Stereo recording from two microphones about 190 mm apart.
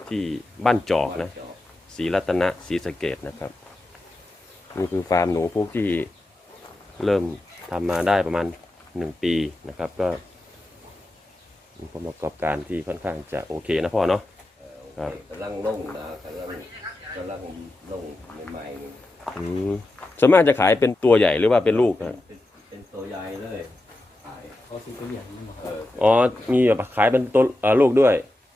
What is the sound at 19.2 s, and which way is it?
Speech, centre (ahead or behind).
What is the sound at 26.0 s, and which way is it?
Speech, 5° right (ahead or behind).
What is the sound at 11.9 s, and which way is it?
Speech, 15° right (ahead or behind).